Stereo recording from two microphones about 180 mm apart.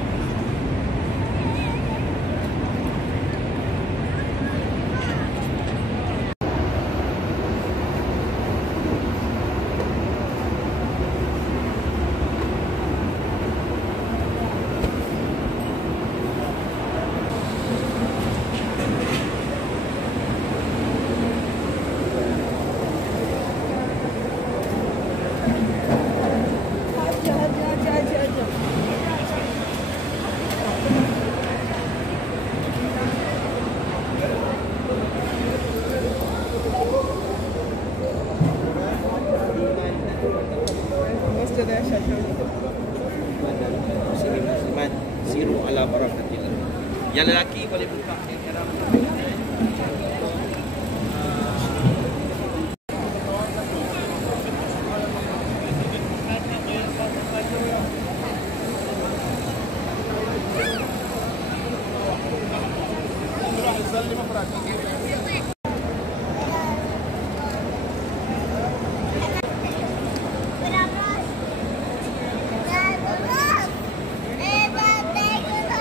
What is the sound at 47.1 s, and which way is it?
Speech, 60° left (ahead or behind).